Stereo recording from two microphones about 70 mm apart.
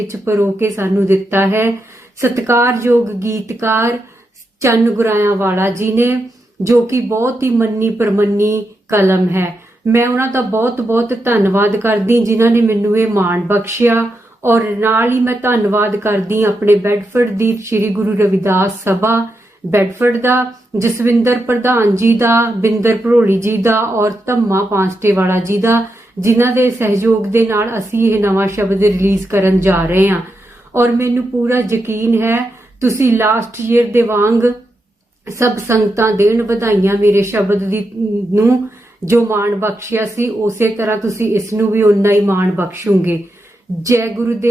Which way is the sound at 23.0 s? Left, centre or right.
Right.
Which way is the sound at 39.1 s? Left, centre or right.
Right.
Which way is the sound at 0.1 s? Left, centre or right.
Right.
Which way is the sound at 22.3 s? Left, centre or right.
Right.